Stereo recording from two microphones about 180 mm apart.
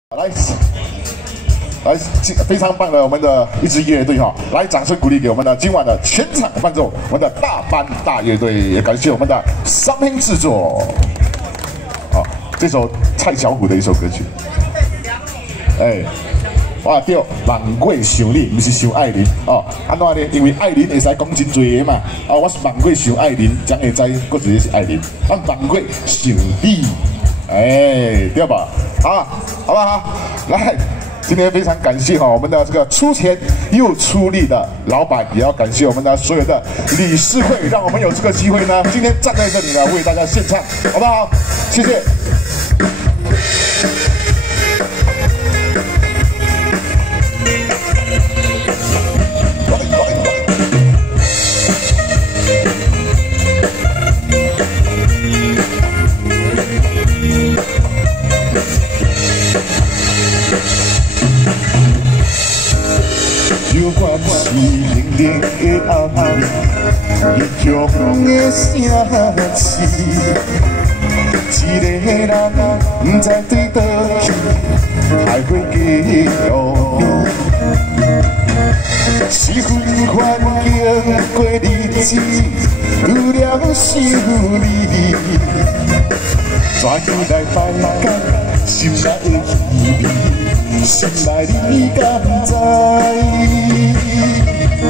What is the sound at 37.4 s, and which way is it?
Music, 55° left (ahead or behind).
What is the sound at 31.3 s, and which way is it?
A man's voice, 35° left (ahead or behind).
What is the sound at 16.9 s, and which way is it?
A man's voice, 25° left (ahead or behind).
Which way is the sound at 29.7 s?
40° left (ahead or behind).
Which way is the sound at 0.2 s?
45° left (ahead or behind).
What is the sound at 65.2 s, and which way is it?
Music, 45° left (ahead or behind).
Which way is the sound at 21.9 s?
35° left (ahead or behind).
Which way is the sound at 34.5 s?
40° left (ahead or behind).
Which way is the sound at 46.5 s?
45° left (ahead or behind).